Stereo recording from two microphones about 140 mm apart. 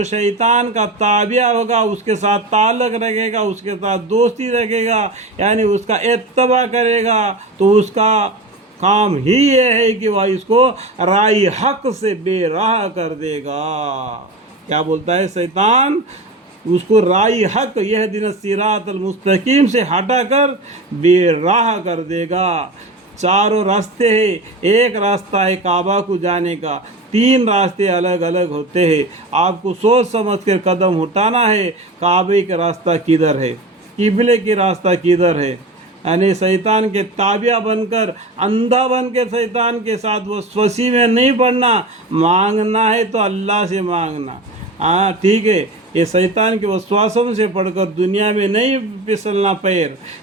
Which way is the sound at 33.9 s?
50° right (ahead or behind).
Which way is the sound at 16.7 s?
55° right (ahead or behind).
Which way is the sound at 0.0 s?
55° right (ahead or behind).